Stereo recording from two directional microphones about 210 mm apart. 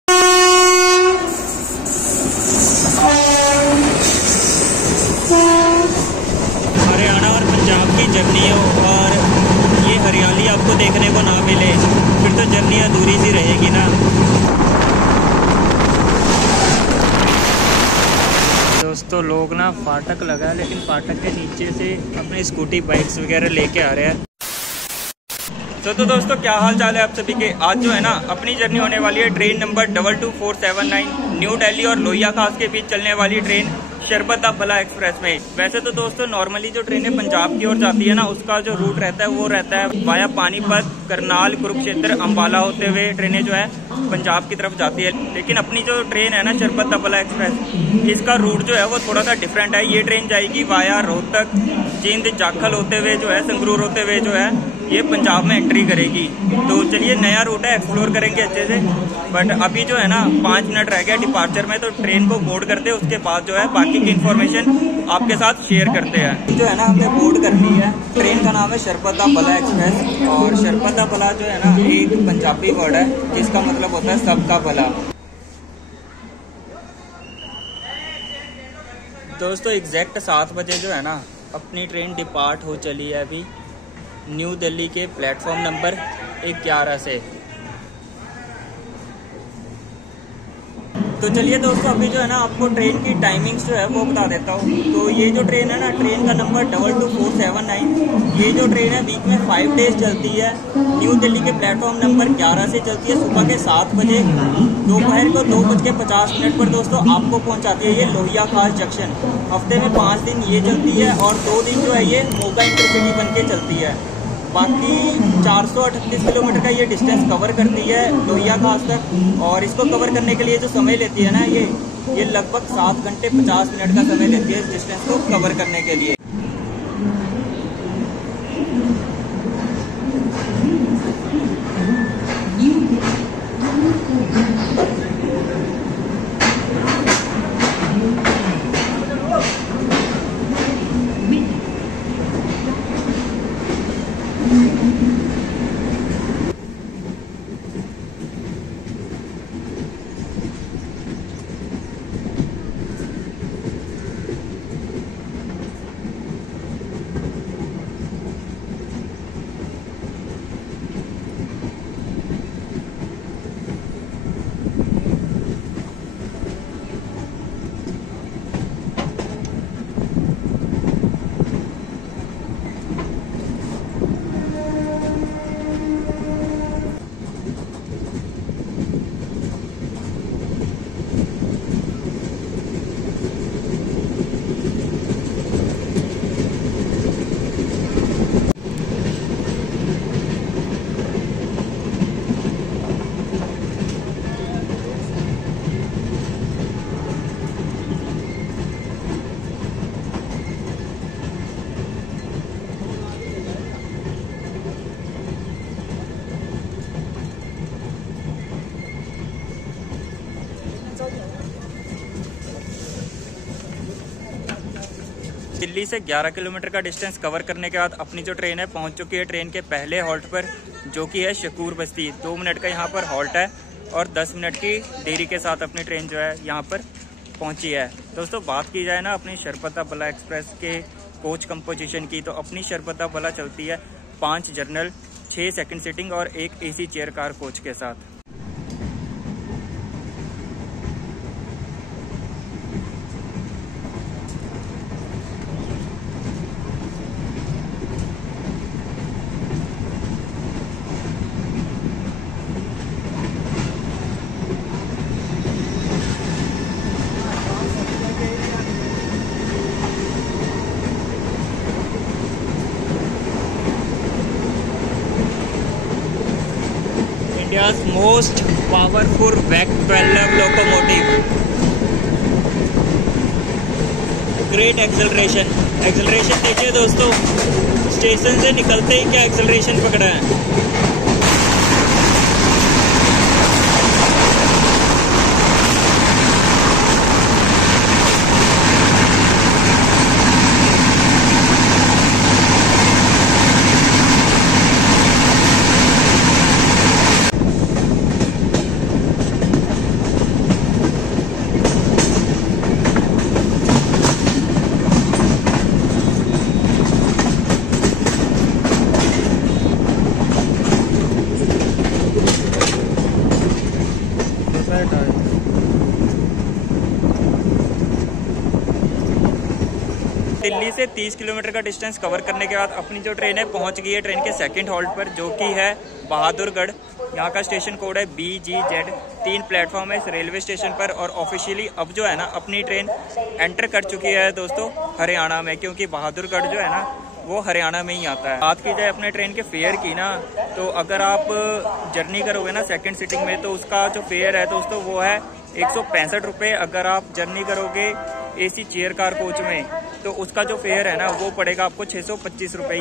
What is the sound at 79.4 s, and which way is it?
Speech, 20° right (ahead or behind).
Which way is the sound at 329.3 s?
5° right (ahead or behind).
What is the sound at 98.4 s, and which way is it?
A man's voice, 15° right (ahead or behind).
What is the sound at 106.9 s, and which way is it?
Speech, 20° right (ahead or behind).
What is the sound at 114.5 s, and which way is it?
Speech, 20° right (ahead or behind).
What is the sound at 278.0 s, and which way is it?
Speech, 30° right (ahead or behind).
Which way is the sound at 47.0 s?
10° right (ahead or behind).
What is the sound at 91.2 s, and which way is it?
Speech, 15° right (ahead or behind).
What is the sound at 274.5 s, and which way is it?
Speech, 30° right (ahead or behind).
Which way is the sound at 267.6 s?
35° right (ahead or behind).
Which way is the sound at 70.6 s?
15° right (ahead or behind).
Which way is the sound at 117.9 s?
15° right (ahead or behind).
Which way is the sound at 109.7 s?
15° right (ahead or behind).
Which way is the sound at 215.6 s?
5° right (ahead or behind).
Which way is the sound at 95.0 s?
15° right (ahead or behind).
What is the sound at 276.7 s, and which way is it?
Speech, 30° right (ahead or behind).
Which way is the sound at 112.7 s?
Centre (ahead or behind).